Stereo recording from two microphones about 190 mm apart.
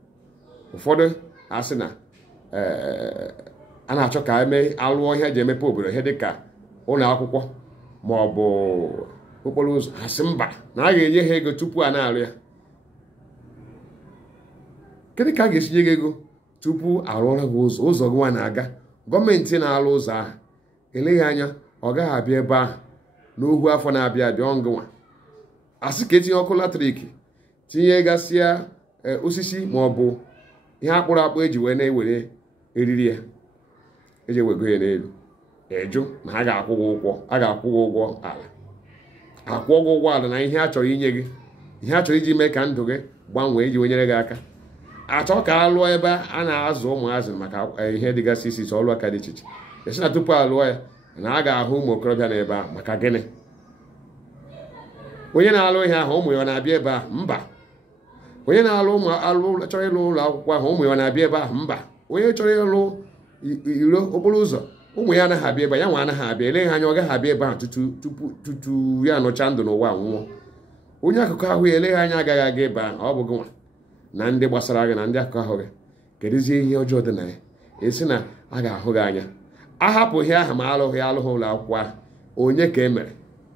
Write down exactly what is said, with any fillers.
ụfọdụ asị na a na-achọ ka eme alụọ ihe eji emepe obodo ihe dịka ụlọ akwụkwọ ma ọ bụ okporo ụzọ asị mba na a ga-enye ha ego tupu a na-arụ ya. Kedu ka a ga-esinye gị ego tupu arụọra gị ụzọ ụzọ gị nwa na-aga gọọmenti na-alụ ụzọ ahụ eleghị anya ọ gaghị abịa ebe ahụ n'ohu afọ na-abịa abịa ọngụnwa asị ka etinye ọkụ latrik tinye gasịa osisi ma ọ bụ ihe akpụrụ akpụ eji wee na-ewere eriri ya eji ewego ya n'elu eju na ha ga-akwụ gị ụgwọ a ga-akwụ gị ụgwọ ala akwụ gị ụgwọ ala na ihe a chọrọ inye gị ihe a chọrọ iji mee ka ndụ gị gbanwee iji wenyere gị aka. Achọ ka a lụọ ebe a na-azụ ụmụazị maka ihe dịgasị isi isi ọlụ aka dị iche iche esi na tupu a lụọ ya na a ga-ahụ ụmụ okorobịa n'ebe ahụ maka gịnị? Onye na-alụ ihe ahụ ụmụ ya na-abịa ebe ahụ mba. Onye na-alụ ụmụ alụ chọrọ ịlụ ụlọ akwụkwọ ahụ ụmụ ya na-abịa ebe ahụ mba. Onye chọrọ ịlụ iro okporo ụzọ ụmụ ya anaghị abịa ebe ya nwa anaghị abịa eleghị anya ọ gaghị abịa ebe ahụ tutu tutu ya nọcha ndụ n'ụwa nwụọ. Onye akụkụ ahụ ya eleghị anya agaghị aga ebe ahụ ọ bụ gị nwa na ndị gbasara gị na ndị akụkụ ahụ gị kedụzie ihe ọjọọ dị na ya esi na a ga-ahụ gị anya ahapụ ihe ahụ ma alụghị alụghị ụlọ akwụkwọ ahụ onye ka e mere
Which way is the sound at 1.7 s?
5° left (ahead or behind).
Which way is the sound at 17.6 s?
25° left (ahead or behind).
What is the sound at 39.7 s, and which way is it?
Speech, 10° left (ahead or behind).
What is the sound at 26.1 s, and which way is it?
Speech, 5° left (ahead or behind).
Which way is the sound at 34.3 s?
10° left (ahead or behind).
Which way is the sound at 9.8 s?
10° left (ahead or behind).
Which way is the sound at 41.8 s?
5° left (ahead or behind).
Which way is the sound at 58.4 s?
5° left (ahead or behind).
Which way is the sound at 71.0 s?
5° left (ahead or behind).